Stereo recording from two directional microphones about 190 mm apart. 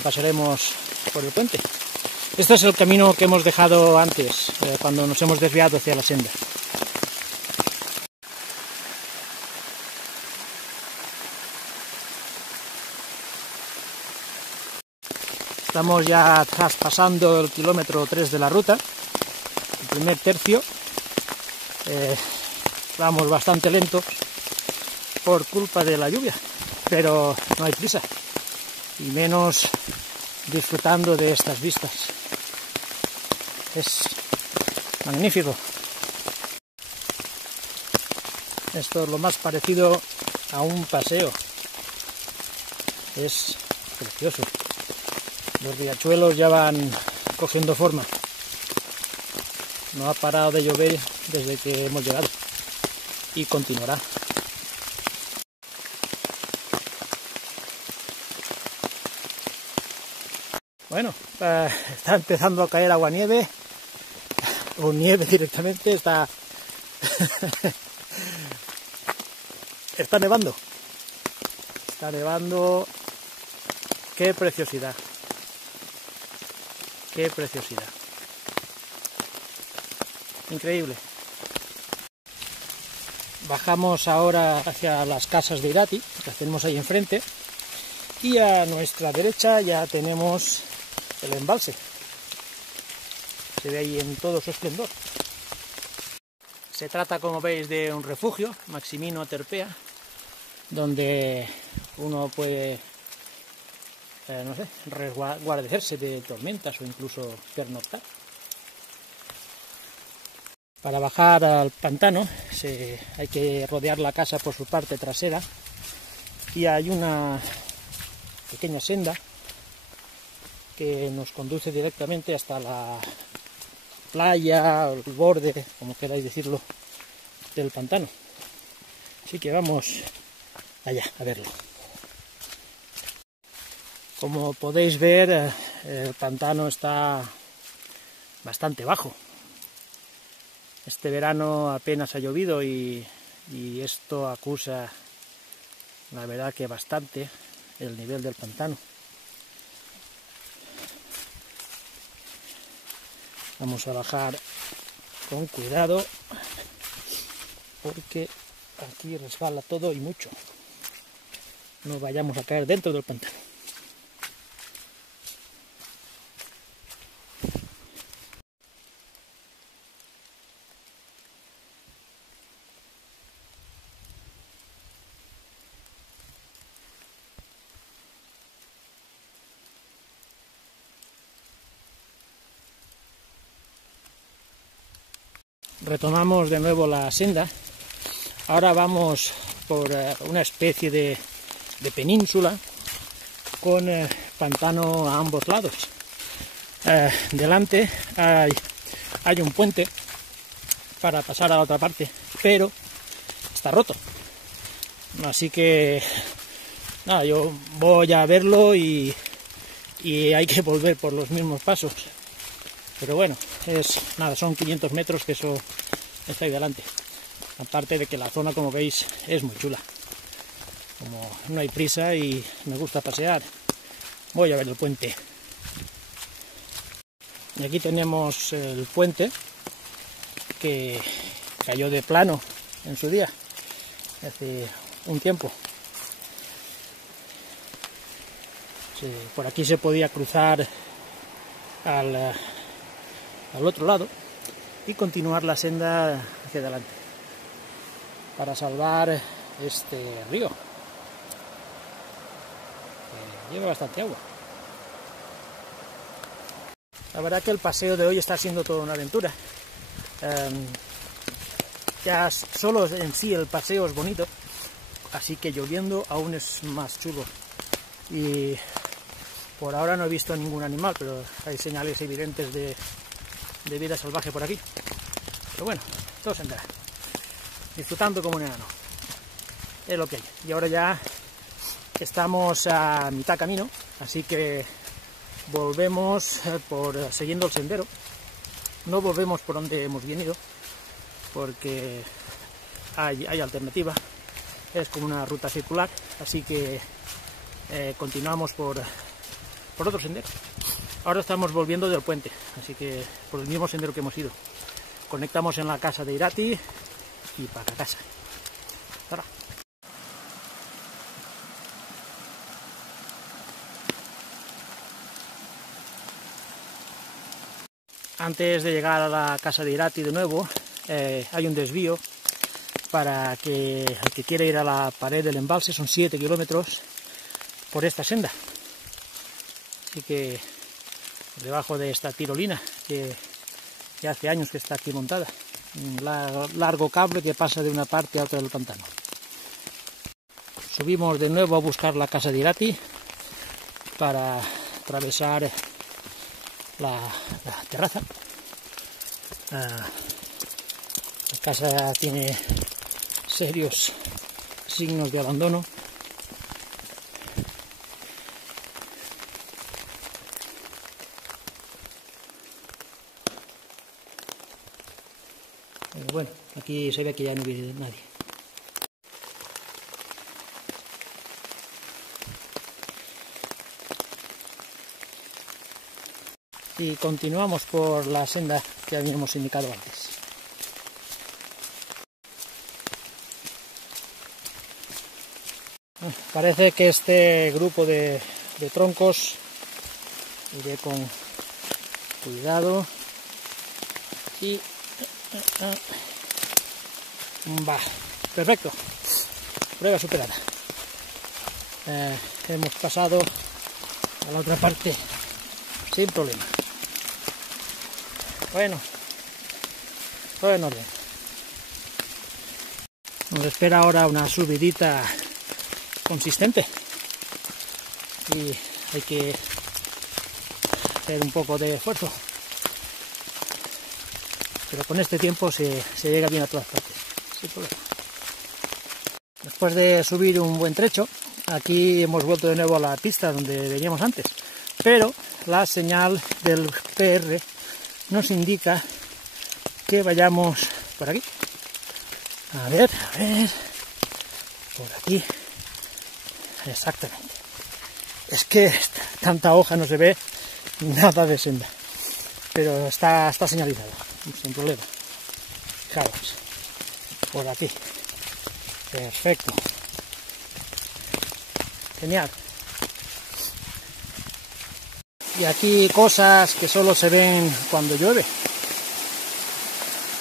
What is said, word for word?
pasaremos por el puente. Este es el camino que hemos dejado antes, eh, cuando nos hemos desviado hacia la senda. Estamos ya traspasando el kilómetro tres de la ruta, el primer tercio. Eh, vamos bastante lento por culpa de la lluvia, pero no hay prisa, y menos disfrutando de estas vistas. Es magnífico. Esto es lo más parecido a un paseo. Es precioso. Los riachuelos ya van cogiendo forma. No ha parado de llover desde que hemos llegado y continuará. Bueno, eh, está empezando a caer aguanieve, o nieve directamente, está, está nevando. Está nevando. ¡Qué preciosidad! ¡Qué preciosidad! Increíble. Bajamos ahora hacia las casas de Irati, que las tenemos ahí enfrente, y a nuestra derecha ya tenemos el embalse. Se ve ahí en todo su esplendor. Se trata, como veis, de un refugio, Maximino Terpea, donde uno puede, eh, no sé, resguardarse de tormentas o incluso pernoctar. Para bajar al pantano se, hay que rodear la casa por su parte trasera, y hay una pequeña senda que nos conduce directamente hasta la playa, o el borde, como queráis decirlo, del pantano. Así que vamos allá a verlo. Como podéis ver, el pantano está bastante bajo. Este verano apenas ha llovido y, y esto acusa, la verdad, que bastante el nivel del pantano. Vamos a bajar con cuidado porque aquí resbala todo y mucho. No vayamos a caer dentro del pantano. Retomamos de nuevo la senda. Ahora vamos por una especie de, de península con eh, pantano a ambos lados. Eh, delante hay, hay un puente para pasar a la otra parte, pero está roto. Así que nada, yo voy a verlo y, y hay que volver por los mismos pasos. Pero bueno, es nada, son quinientos metros, que eso está ahí delante. Aparte de que la zona, como veis, es muy chula. Como no hay prisa y me gusta pasear, voy a ver el puente. Y aquí tenemos el puente que cayó de plano en su día, hace un tiempo. Sí, por aquí se podía cruzar al, al otro lado y continuar la senda hacia adelante para salvar este río, que lleva bastante agua. La verdad que el paseo de hoy está siendo toda una aventura. Um, ya solo en sí el paseo es bonito, así que lloviendo aún es más chulo. Y por ahora no he visto ningún animal, pero hay señales evidentes de, de vida salvaje por aquí. Pero bueno, todo se entra. Disfrutando como un enano. Es lo que hay. Y ahora ya estamos a mitad camino, así que volvemos por siguiendo el sendero. No volvemos por donde hemos venido, porque hay, hay alternativa. Es como una ruta circular, así que eh, continuamos por, por otro sendero. Ahora estamos volviendo del puente, así que por el mismo sendero que hemos ido. Conectamos en la casa de Irati y para casa. Ahora. Antes de llegar a la casa de Irati de nuevo, eh, hay un desvío para que el que quiera ir a la pared del embalse, son siete kilómetros por esta senda. Así que debajo de esta tirolina, que ya hace años que está aquí montada, un largo cable que pasa de una parte a otra del pantano. Subimos de nuevo a buscar la casa de Irati para atravesar La, la terraza. La, la casa tiene serios signos de abandono. Pero bueno, aquí se ve que ya no vive nadie. Y continuamos por la senda que habíamos indicado antes. Parece que este grupo de, de troncos, iré con cuidado, y va, perfecto, prueba superada. Eh, hemos pasado a la otra parte sin problema. Bueno, todo en orden. Nos espera ahora una subidita consistente y hay que hacer un poco de esfuerzo, pero con este tiempo se, se llega bien a todas partes, sin problema. Después de subir un buen trecho, aquí hemos vuelto de nuevo a la pista donde veníamos antes, pero la señal del P R nos indica que vayamos por aquí. A ver, a ver, por aquí, exactamente. Es que tanta hoja no se ve nada de senda, pero está, está señalizado, sin problema. Fijaos, por aquí, perfecto, genial. Y aquí cosas que solo se ven cuando llueve.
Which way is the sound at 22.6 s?
25° right (ahead or behind).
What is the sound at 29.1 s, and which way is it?
Speech, 20° right (ahead or behind).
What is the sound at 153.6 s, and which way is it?
Speech, 35° right (ahead or behind).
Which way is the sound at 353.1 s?
30° right (ahead or behind).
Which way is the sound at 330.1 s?
5° right (ahead or behind).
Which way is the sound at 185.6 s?
30° right (ahead or behind).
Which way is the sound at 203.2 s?
35° right (ahead or behind).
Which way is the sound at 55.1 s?
5° right (ahead or behind).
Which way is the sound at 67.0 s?
20° right (ahead or behind).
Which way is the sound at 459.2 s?
30° right (ahead or behind).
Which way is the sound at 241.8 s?
40° right (ahead or behind).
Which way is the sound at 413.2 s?
50° right (ahead or behind).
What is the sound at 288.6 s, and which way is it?
Speech, 20° right (ahead or behind).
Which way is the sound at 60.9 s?
15° right (ahead or behind).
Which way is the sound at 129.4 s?
45° right (ahead or behind).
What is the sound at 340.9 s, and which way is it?
Speech, 30° right (ahead or behind).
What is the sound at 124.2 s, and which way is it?
Speech, 30° right (ahead or behind).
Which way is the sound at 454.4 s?
30° right (ahead or behind).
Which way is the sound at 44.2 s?
35° right (ahead or behind).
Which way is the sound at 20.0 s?
30° right (ahead or behind).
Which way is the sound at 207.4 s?
45° right (ahead or behind).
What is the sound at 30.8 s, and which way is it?
Speech, 25° right (ahead or behind).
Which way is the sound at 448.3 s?
20° right (ahead or behind).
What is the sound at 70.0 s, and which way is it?
Speech, 15° right (ahead or behind).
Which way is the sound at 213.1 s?
35° right (ahead or behind).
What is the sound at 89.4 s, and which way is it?
Speech, 15° right (ahead or behind).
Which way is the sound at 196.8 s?
40° right (ahead or behind).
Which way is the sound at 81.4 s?
45° right (ahead or behind).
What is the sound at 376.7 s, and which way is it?
Speech, 20° right (ahead or behind).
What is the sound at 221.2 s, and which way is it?
Speech, 40° right (ahead or behind).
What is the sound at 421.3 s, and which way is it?
Speech, 25° right (ahead or behind).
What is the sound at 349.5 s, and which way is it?
Speech, 15° right (ahead or behind).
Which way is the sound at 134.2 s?
30° right (ahead or behind).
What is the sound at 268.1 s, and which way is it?
Speech, 15° right (ahead or behind).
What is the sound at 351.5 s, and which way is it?
Speech, 30° right (ahead or behind).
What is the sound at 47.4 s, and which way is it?
Speech, 25° right (ahead or behind).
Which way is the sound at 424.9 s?
30° right (ahead or behind).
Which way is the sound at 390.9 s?
15° right (ahead or behind).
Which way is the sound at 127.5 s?
40° right (ahead or behind).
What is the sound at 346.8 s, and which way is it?
Speech, 30° right (ahead or behind).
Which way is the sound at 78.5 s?
25° left (ahead or behind).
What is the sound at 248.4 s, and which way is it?
Speech, 25° right (ahead or behind).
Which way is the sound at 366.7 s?
35° right (ahead or behind).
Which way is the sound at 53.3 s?
25° right (ahead or behind).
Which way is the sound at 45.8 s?
25° right (ahead or behind).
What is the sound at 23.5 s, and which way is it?
Speech, 25° right (ahead or behind).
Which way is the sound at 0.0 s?
30° right (ahead or behind).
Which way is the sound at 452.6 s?
15° right (ahead or behind).